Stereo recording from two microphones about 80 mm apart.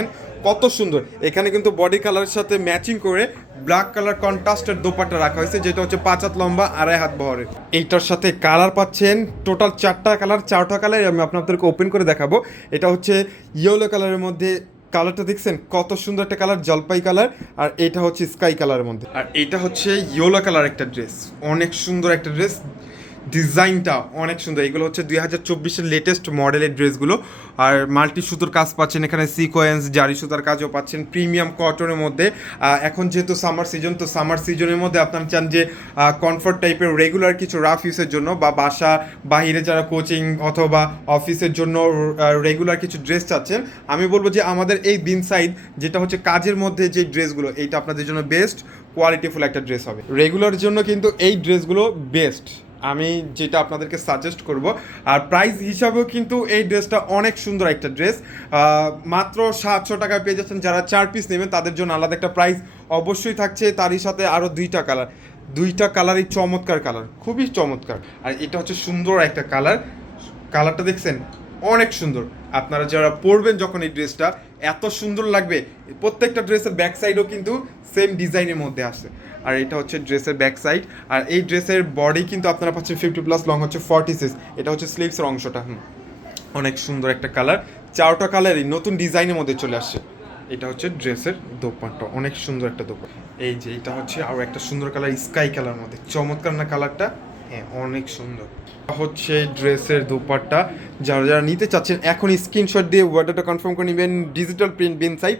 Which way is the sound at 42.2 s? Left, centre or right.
Right.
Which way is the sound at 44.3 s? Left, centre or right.
Centre.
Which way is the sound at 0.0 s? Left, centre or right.
Right.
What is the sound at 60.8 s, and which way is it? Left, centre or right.
Speech, right.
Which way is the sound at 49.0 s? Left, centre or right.
Right.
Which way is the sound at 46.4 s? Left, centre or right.
Right.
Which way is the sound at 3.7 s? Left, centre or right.
Centre.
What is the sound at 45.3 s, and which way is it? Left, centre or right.
Speech, right.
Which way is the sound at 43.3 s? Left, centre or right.
Right.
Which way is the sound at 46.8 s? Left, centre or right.
Right.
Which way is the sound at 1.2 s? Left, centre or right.
Right.